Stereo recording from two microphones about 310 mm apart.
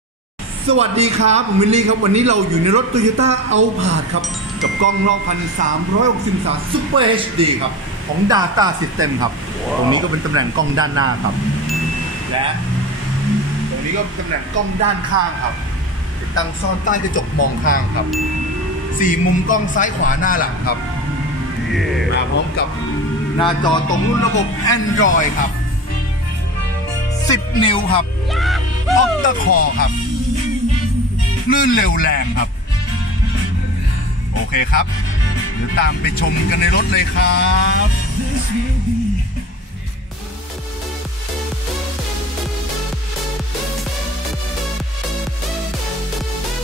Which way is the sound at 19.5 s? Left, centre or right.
Left.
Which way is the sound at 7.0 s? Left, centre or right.
Centre.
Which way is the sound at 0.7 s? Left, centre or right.
Centre.